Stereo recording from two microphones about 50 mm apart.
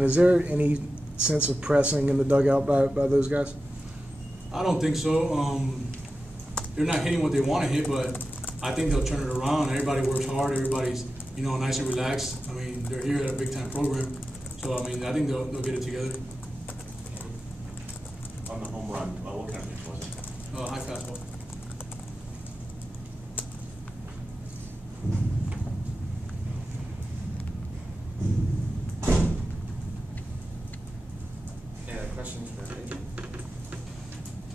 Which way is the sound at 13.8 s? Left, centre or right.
Centre.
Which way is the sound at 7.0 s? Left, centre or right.
Centre.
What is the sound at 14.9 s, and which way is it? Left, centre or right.
A man's voice, centre.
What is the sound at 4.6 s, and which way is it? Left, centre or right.
A man's voice, centre.